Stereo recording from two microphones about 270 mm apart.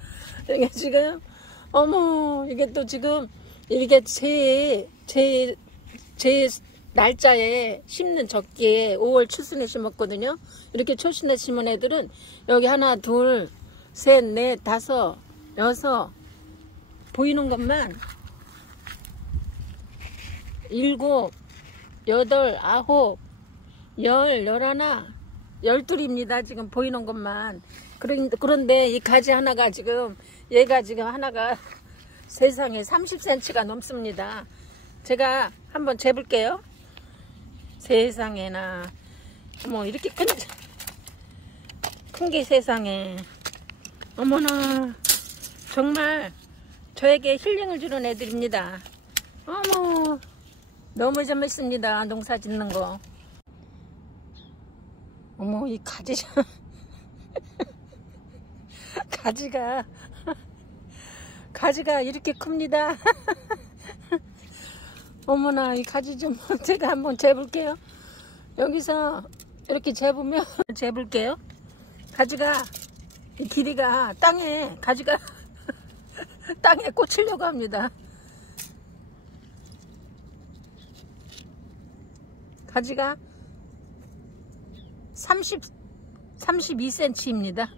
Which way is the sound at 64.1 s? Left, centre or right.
Centre.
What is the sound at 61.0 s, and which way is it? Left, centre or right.
A woman's voice, centre.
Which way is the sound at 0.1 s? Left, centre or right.
Centre.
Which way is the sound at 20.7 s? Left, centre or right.
Centre.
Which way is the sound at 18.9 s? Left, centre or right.
Right.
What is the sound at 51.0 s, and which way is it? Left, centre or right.
Speech, centre.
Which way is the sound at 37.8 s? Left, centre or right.
Centre.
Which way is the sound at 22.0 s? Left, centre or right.
Centre.